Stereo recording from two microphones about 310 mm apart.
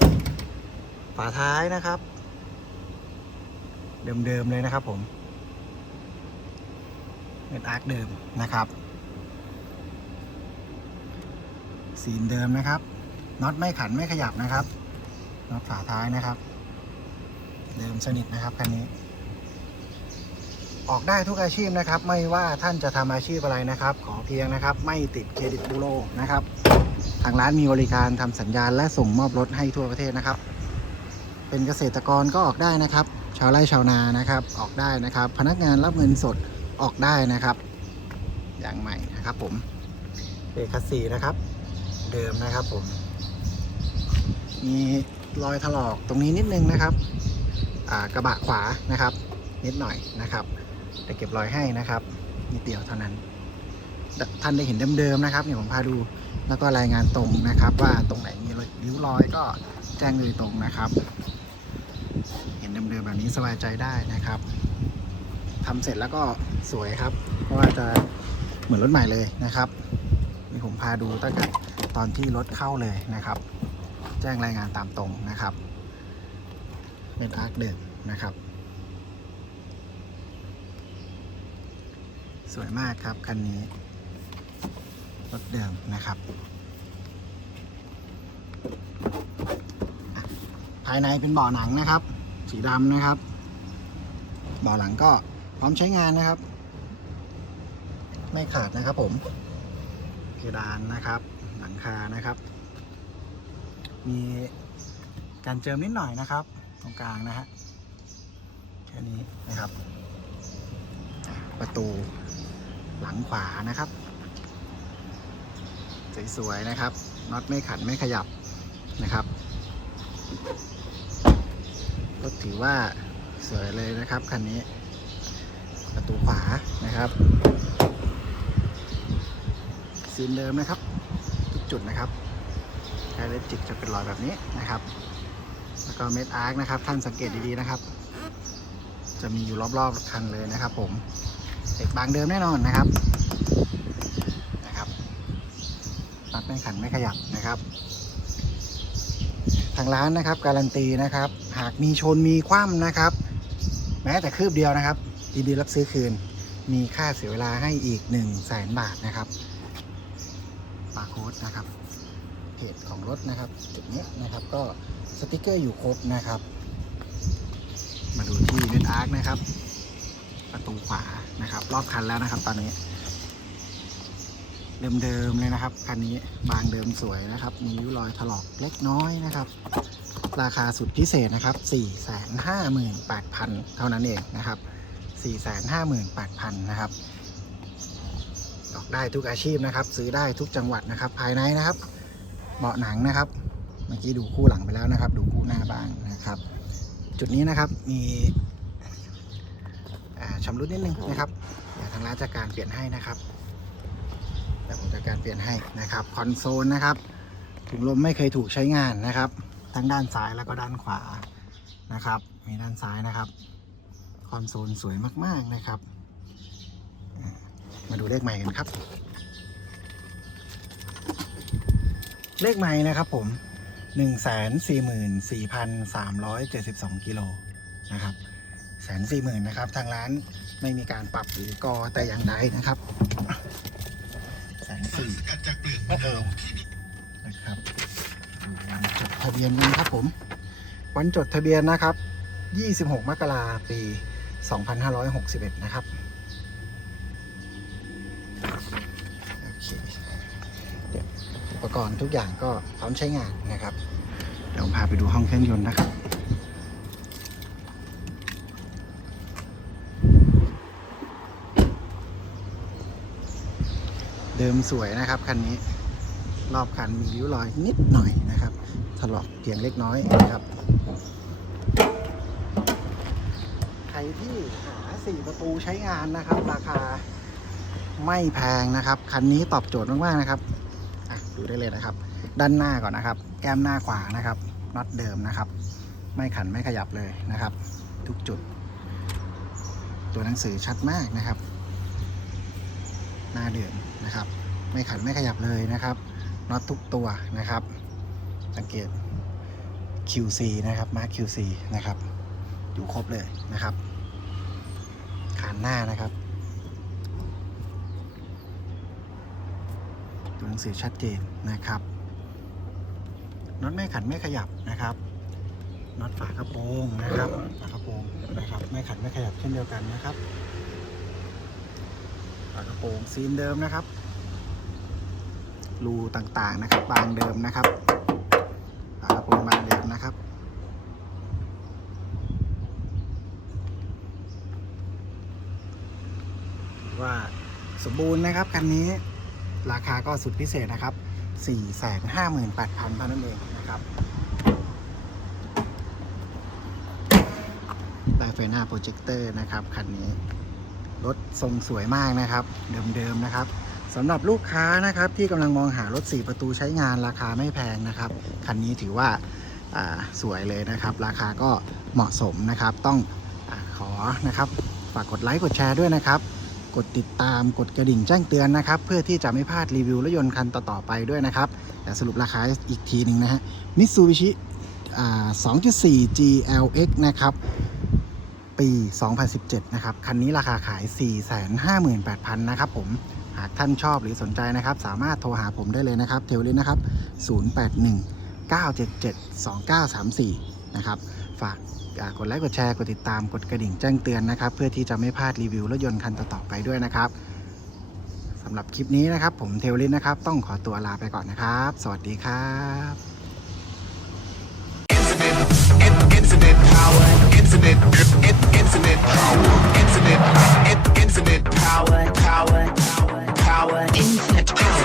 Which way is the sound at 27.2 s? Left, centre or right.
Centre.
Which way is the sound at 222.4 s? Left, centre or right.
Centre.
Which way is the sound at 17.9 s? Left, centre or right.
Centre.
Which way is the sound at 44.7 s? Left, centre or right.
Centre.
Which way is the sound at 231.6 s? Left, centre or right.
Centre.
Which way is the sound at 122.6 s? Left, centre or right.
Centre.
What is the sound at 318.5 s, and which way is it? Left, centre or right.
Speech, centre.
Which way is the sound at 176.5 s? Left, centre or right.
Centre.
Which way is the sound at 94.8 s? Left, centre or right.
Right.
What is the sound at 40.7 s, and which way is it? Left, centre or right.
Speech, centre.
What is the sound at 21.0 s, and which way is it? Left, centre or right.
Speech, centre.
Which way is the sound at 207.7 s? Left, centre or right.
Centre.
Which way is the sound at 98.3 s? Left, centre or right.
Centre.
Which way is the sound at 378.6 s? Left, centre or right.
Centre.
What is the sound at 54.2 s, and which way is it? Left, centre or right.
A man's voice, centre.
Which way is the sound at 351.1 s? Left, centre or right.
Centre.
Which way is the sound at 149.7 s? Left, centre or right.
Centre.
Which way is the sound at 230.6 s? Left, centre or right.
Centre.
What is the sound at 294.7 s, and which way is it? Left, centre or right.
Speech, centre.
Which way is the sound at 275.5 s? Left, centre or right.
Centre.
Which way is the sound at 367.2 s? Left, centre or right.
Centre.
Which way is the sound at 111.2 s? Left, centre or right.
Centre.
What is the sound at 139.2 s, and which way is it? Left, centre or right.
Speech, centre.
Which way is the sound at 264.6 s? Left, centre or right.
Centre.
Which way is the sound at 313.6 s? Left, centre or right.
Centre.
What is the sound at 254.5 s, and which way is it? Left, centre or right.
Speech, centre.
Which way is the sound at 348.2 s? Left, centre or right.
Centre.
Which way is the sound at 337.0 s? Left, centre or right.
Centre.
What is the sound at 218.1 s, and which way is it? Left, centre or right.
Speech, centre.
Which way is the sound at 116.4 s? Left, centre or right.
Centre.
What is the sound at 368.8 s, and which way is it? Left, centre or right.
Speech, centre.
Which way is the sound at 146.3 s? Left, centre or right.
Centre.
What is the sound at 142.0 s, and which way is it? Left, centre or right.
Speech, centre.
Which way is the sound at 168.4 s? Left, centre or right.
Centre.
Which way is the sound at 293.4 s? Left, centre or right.
Centre.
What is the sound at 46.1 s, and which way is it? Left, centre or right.
A man's voice, centre.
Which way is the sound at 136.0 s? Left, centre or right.
Centre.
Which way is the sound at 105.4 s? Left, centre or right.
Centre.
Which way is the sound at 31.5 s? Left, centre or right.
Centre.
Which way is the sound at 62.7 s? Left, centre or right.
Centre.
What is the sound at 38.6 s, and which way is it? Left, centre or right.
Speech, centre.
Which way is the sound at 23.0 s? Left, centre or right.
Centre.